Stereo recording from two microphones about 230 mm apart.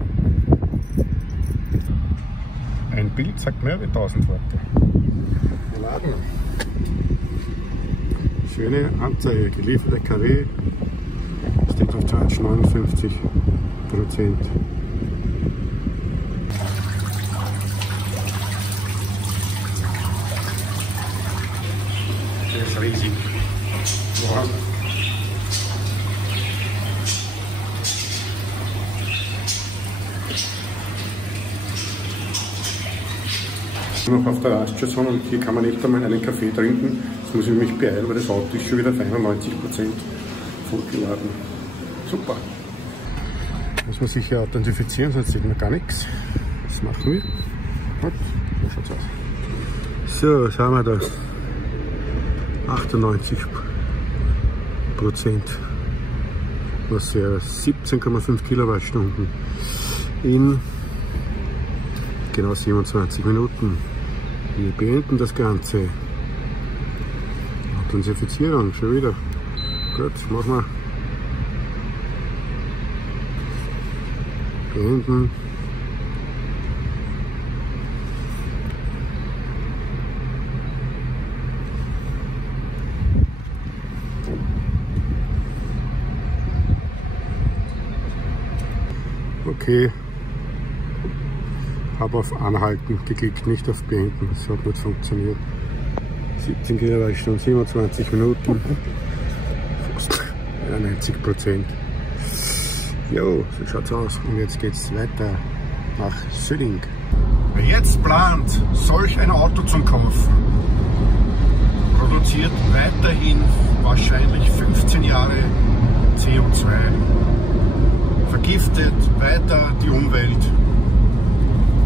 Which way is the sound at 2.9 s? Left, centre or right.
Centre.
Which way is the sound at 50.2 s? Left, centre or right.
Centre.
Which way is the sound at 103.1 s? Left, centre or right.
Centre.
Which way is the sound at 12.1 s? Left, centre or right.
Centre.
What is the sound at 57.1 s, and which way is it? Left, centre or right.
Speech, centre.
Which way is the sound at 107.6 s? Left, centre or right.
Centre.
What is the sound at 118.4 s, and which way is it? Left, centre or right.
Speech, centre.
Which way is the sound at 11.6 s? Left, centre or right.
Centre.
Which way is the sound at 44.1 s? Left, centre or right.
Centre.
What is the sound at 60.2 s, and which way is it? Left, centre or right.
Speech, centre.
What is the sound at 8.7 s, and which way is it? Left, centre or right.
Speech, centre.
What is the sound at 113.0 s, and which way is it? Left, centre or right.
Speech, centre.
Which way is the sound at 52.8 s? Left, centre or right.
Centre.